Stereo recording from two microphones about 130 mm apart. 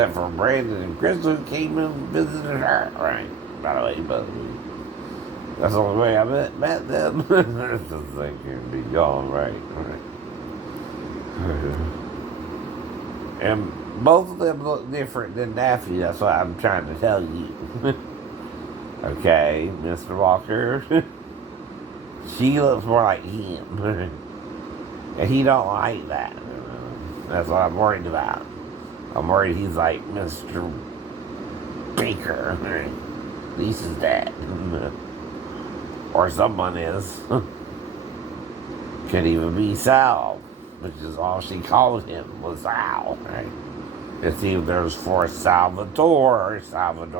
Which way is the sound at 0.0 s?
30° right (ahead or behind).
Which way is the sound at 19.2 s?
35° right (ahead or behind).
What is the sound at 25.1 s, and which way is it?
Speech, 25° right (ahead or behind).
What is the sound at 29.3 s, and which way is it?
Speech, 25° right (ahead or behind).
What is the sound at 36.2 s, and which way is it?
Speech, 15° right (ahead or behind).